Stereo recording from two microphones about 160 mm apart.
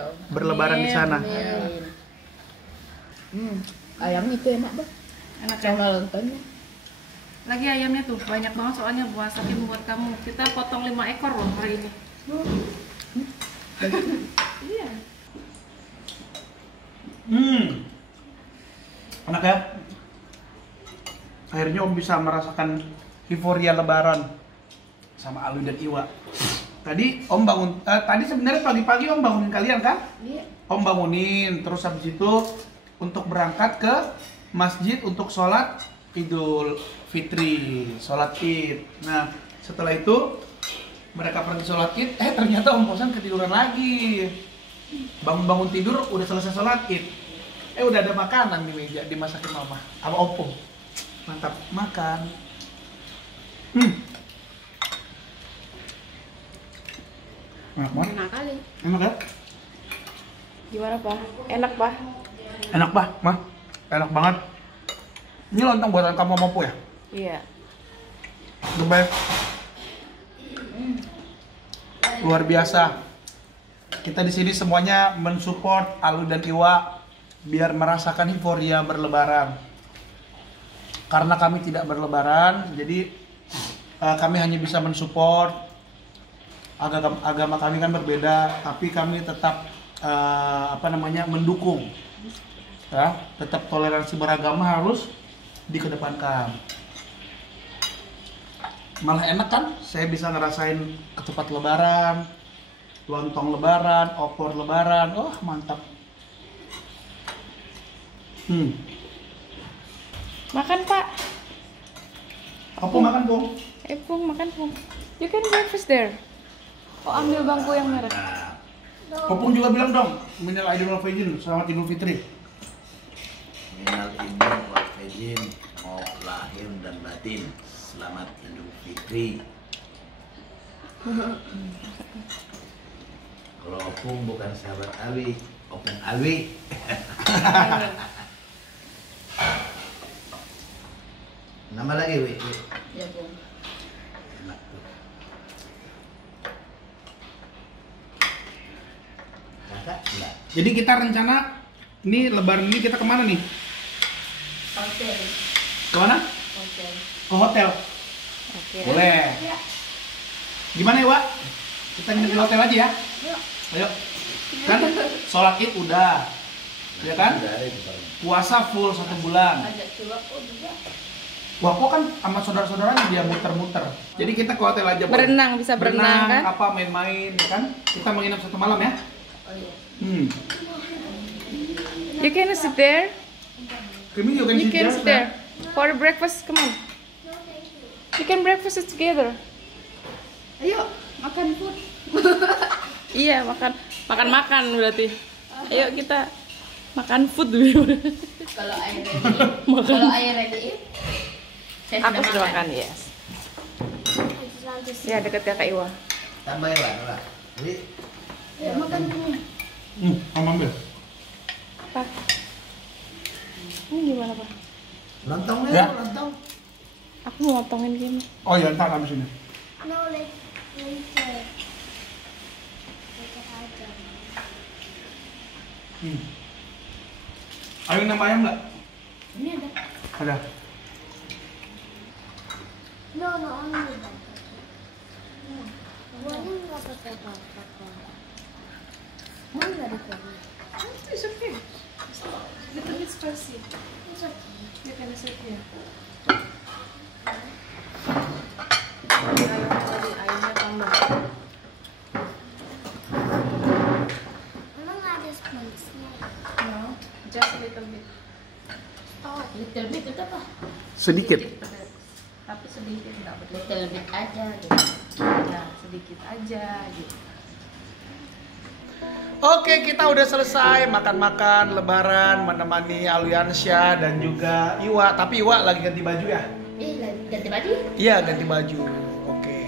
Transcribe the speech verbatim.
berlebaran di sana. Hmm, ayamnya itu enak deh. Enak sama lontongnya. Lagi ayamnya tuh banyak banget soalnya buat Sakim buat kamu. Kita potong lima ekor loh hari ini. Hmm. Iya. Hmm. Enak ya? Akhirnya Om bisa merasakan euforia lebaran sama Alwi dan Iwa. Tadi Om bangun, eh, tadi sebenarnya pagi-pagi Om bangunin kalian kan? Iya. Om bangunin, terus habis itu untuk berangkat ke masjid untuk sholat Idul Fitri, sholat Id. Nah, setelah itu mereka pergi sholat Id, eh ternyata Om Kosan ketiduran lagi. Bangun-bangun tidur, udah selesai sholat Id. Eh udah ada makanan di meja, dimasakin Mama sama Oppo. Mantap, makan. Hmm. Enak banget. Enak kali. Enak ya? Gimana Pak? Enak Pak? Enak Pak, Mah. Enak banget. Ini lontong buatan kamu sama Oppo ya? Iya. Terbaik. Luar biasa. Kita di sini semuanya mensupport Alwi dan Iwa biar merasakan euforia berlebaran. Karena kami tidak berlebaran, jadi uh, kami hanya bisa mensupport. Agama, agama kami kan berbeda, tapi kami tetap uh, apa namanya mendukung. Ya, tetap toleransi beragama harus dikedepankan. Malah enak kan? Saya bisa ngerasain ketupat lebaran, lontong lebaran, opor lebaran. Oh, mantap. Hmm. Makan Pak. Apa makan Pung? Eh Pung, makan Pung. You can breakfast there. Oh, ambil bangku yang merah. No. Pung juga bilang dong, minal aidin wal faizin, selamat Idul Fitri. Minal aidin wal faizin, mau lahir dan batin, selamat Idul Fitri. Kalau Opung bukan sahabat Alwi, Opung Alwi. Nama lagi, Wi. Ya, Bung. Enak tuh. Kakak, enggak. Jadi kita rencana ini lebaran ini kita kemana nih? Hotel. Kemana? Hotel. Ke hotel. Oke. Boleh. Ya. Gimana ya, Wak? Kita nginep di hotel aja ya? Yuk. Ayo. Kan sholat Id udah. Ya kan? Puasa full satu bulan. Wah, kok kan sama saudara-saudaranya dia muter-muter. Jadi kita ke hotel aja. Berenang, boleh. Bisa berenang, berenang kan? Apa main-main, ya kan? Kita menginap satu malam ya. Hmm. You can sit there. Kimi, you can you sit can there. Sit there. For breakfast, come on. You can breakfast together. Ayo, makan food. Iya, makan, makan-makan berarti. Ayo kita makan food dulu. Kalau air ready, kalau air ready, saya aku sudah makan, makan yes. Ya dekat kakak Iwa. Tambahin lah, lah. Jadi, ya makan dulu. Hmm, kamu ambil. Pak, ini gimana Pak? Lontongnya, ya? Lontong. Aku mau lontongin gini. Oh ya, ntar habis ini. No, like later. Hmm. Ayo nambah ayam nggak? Ini ada. Ada. No, no, only that. No, buahnya nggak pakai apa-apa. Mau nggak dikasih? It's okay. Little bit spicy. It's okay. You can sit here. Ayamnya tadi, ayamnya tambah. Emang nggak ada spicy? No, just a little bit. Oh, little bit itu apa? Sedikit. Tapi sedikit, nggak betul. Little bit aja gitu. Ya, sedikit aja gitu. Oke, kita udah selesai makan-makan lebaran menemani Alwiansyah dan juga Iwa. Tapi Iwa lagi ganti baju ya? Iya, ganti baju? Iya, ganti baju.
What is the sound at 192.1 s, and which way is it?
Speech, 30° right (ahead or behind).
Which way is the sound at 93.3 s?
25° left (ahead or behind).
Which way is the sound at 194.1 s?
35° right (ahead or behind).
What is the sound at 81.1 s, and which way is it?
Speech, 25° left (ahead or behind).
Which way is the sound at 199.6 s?
30° right (ahead or behind).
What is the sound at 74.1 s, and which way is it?
Speech, 30° left (ahead or behind).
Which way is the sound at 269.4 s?
20° right (ahead or behind).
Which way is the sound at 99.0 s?
30° left (ahead or behind).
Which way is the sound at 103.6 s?
35° left (ahead or behind).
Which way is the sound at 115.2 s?
25° right (ahead or behind).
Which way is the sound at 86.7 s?
30° left (ahead or behind).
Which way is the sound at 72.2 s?
25° left (ahead or behind).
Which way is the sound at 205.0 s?
10° right (ahead or behind).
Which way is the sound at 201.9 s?
Centre (ahead or behind).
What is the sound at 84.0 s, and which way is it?
Speech, 30° left (ahead or behind).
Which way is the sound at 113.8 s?
10° right (ahead or behind).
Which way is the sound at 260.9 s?
20° left (ahead or behind).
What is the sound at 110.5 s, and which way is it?
Speech, centre (ahead or behind).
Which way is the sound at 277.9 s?
20° right (ahead or behind).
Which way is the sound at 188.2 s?
5° right (ahead or behind).